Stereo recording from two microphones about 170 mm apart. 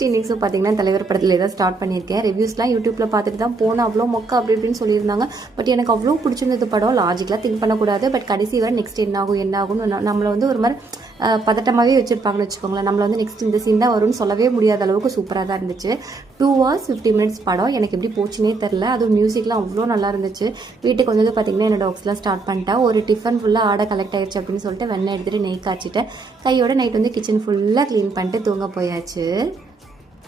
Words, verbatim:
இன்னைக்கு பார்த்தீங்கன்னா தலைவர் படத்தில் தான் ஸ்டார்ட் பண்ணியிருக்கேன். ரிவ்யூஸ்லாம் யூடியூப்பில் பார்த்துட்டு தான் போனால் அவ்வளோ மொக்க அப்படி இப்படின்னு சொல்லியிருந்தாங்க. பட் எனக்கு அவ்வளோ பிடிச்சிருந்தது படம். லாஜிக்கலாக திங்க் பண்ணக்கூடாது. பட் கடைசி வரை நெக்ஸ்ட் என்ன ஆகும் என்ன ஆகும்னு நம்மளை வந்து ஒரு மாதிரி பதட்டமாகவே வச்சுருப்பாங்கன்னு வச்சுக்கோங்களேன். நம்மளை வந்து நெக்ஸ்ட் இந்த சீன் தான் வரும்னு சொல்லவே முடியாத அளவுக்கு சூப்பராக தான் இருந்துச்சு. டூ ஹவர்ஸ் ஃபிஃப்டி மினிட்ஸ் படம். எனக்கு எப்படி போச்சுன்னே தெரில. அதுவும் மியூசிக்லாம் அவ்வளோ நல்லா இருந்துச்சு. வீட்டுக்கு வந்து பார்த்தீங்கன்னா என்னோட டாக்ஸ்லாம் ஸ்டார்ட் பண்ணிட்டேன். ஒரு டிஃபன் ஃபுல்லாக ஆடை கலெக்ட் ஆயிடுச்சு அப்படின்னு சொல்லிட்டு வெண்ணெய் எடுத்துகிட்டு நெய் காய்ச்சிட்டேன். கையோட நைட் வந்து கிச்சன் ஃபுல்லாக க்ளீன் பண்ணிட்டு தூங்க போயாச்சு.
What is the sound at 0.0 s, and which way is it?
A woman's voice, 20° right (ahead or behind).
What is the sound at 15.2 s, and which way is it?
A woman's voice, 25° right (ahead or behind).